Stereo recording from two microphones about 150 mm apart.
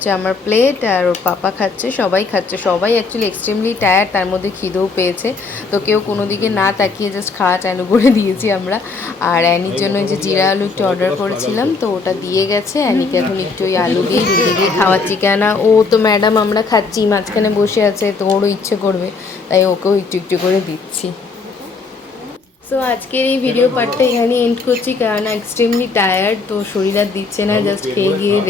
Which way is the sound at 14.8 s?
15° left (ahead or behind).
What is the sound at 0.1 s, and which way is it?
A woman's voice, 10° left (ahead or behind).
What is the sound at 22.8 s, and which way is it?
Speech, 10° left (ahead or behind).